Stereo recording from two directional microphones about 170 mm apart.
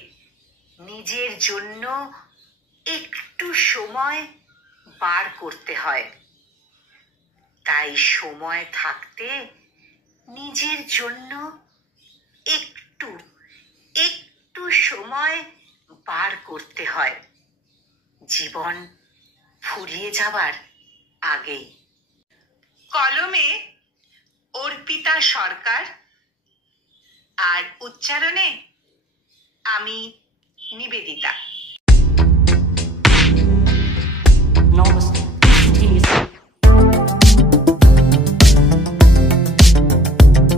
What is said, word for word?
নিজের জন্য একটু সময় বার করতে হয়। তাই সময় থাকতে নিজের জন্য একটু একটু সময় বার করতে হয়, জীবন ফুরিয়ে যাবার আগেই। কলমে অর্পিতা সরকার, আর উচ্চারণে আমি নিবেদিতা। নমস্কার।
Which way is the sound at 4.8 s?
10° right (ahead or behind).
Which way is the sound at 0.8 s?
5° left (ahead or behind).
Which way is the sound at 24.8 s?
5° left (ahead or behind).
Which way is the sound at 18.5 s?
15° right (ahead or behind).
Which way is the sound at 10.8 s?
10° right (ahead or behind).